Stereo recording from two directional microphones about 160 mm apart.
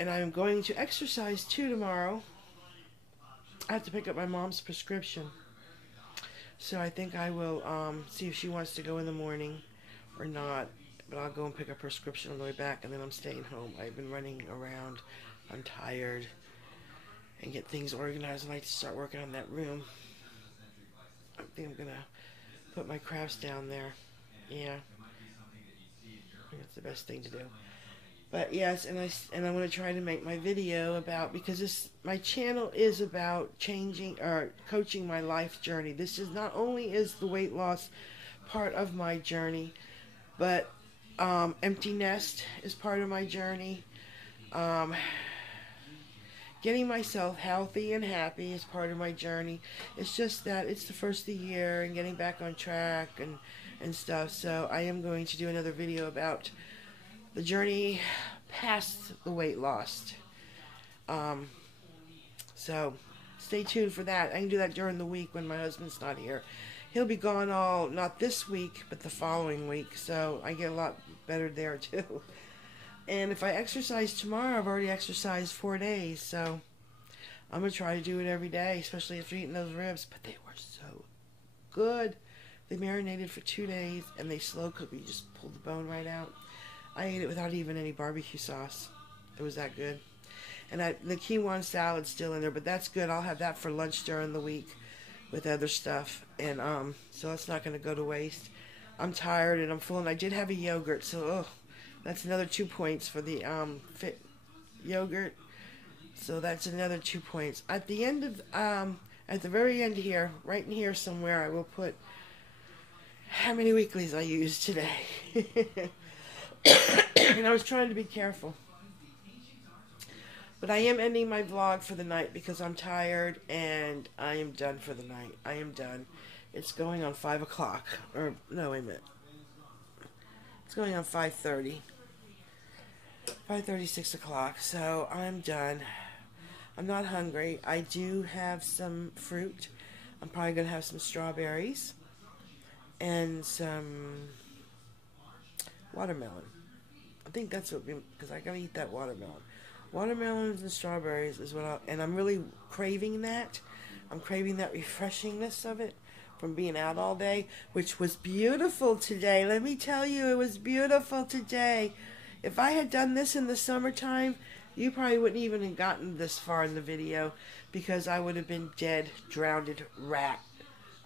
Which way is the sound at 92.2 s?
20° left (ahead or behind).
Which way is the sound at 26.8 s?
15° left (ahead or behind).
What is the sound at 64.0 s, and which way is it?
A woman's voice, 15° left (ahead or behind).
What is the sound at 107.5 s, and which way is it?
Speech, 10° left (ahead or behind).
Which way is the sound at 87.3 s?
15° left (ahead or behind).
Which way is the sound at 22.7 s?
15° left (ahead or behind).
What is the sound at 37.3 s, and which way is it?
Speech, 15° left (ahead or behind).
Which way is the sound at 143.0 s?
15° left (ahead or behind).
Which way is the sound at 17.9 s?
15° left (ahead or behind).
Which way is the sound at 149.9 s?
20° left (ahead or behind).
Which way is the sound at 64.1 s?
10° left (ahead or behind).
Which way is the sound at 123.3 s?
5° left (ahead or behind).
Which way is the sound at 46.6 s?
5° left (ahead or behind).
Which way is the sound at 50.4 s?
15° left (ahead or behind).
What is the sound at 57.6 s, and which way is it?
A woman's voice, 10° left (ahead or behind).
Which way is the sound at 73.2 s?
5° left (ahead or behind).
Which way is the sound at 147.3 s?
15° left (ahead or behind).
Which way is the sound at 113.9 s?
20° left (ahead or behind).